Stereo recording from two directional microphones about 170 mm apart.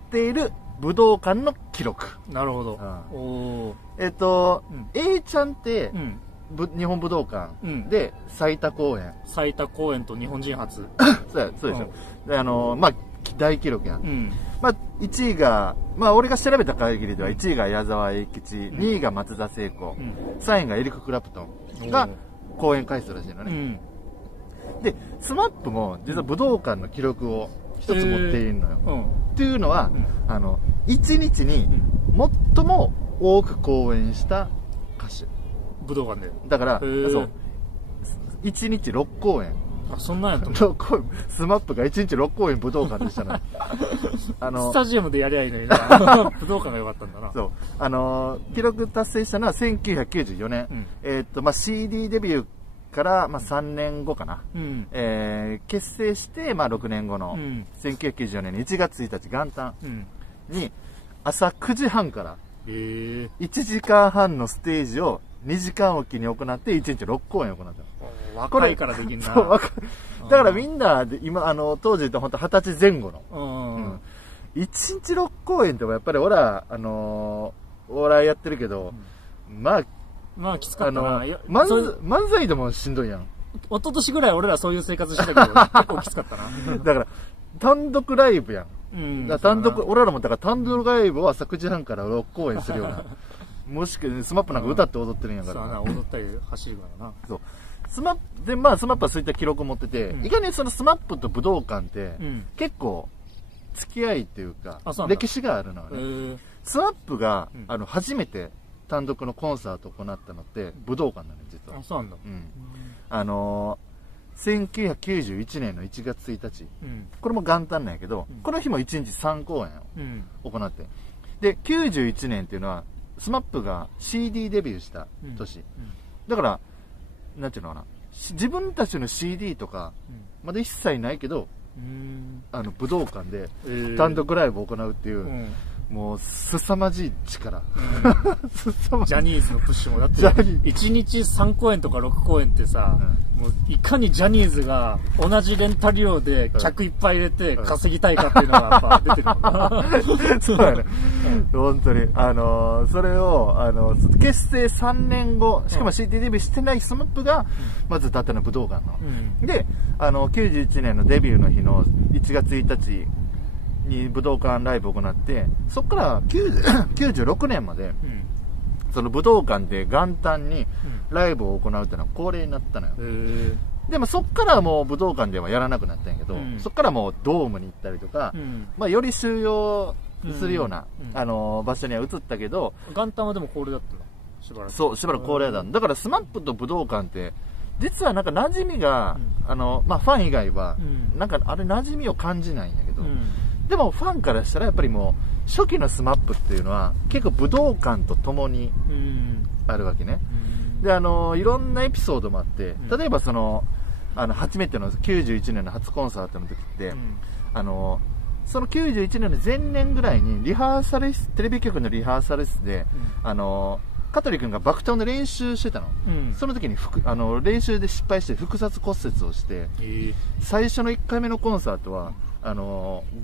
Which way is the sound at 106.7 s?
15° left (ahead or behind).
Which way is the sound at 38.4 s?
10° left (ahead or behind).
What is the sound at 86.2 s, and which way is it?
Speech, 15° right (ahead or behind).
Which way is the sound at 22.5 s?
10° left (ahead or behind).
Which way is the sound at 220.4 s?
5° left (ahead or behind).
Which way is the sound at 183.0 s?
25° right (ahead or behind).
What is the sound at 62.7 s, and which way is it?
A man's voice, 25° right (ahead or behind).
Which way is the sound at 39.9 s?
25° right (ahead or behind).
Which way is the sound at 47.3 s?
15° left (ahead or behind).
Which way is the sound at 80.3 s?
30° right (ahead or behind).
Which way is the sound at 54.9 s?
10° left (ahead or behind).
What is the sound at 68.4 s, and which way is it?
Speech, 25° right (ahead or behind).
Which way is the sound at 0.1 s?
10° left (ahead or behind).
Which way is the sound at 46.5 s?
30° right (ahead or behind).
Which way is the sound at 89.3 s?
10° left (ahead or behind).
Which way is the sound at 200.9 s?
10° left (ahead or behind).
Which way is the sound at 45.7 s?
10° left (ahead or behind).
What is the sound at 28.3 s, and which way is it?
Speech, 5° left (ahead or behind).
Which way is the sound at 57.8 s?
10° left (ahead or behind).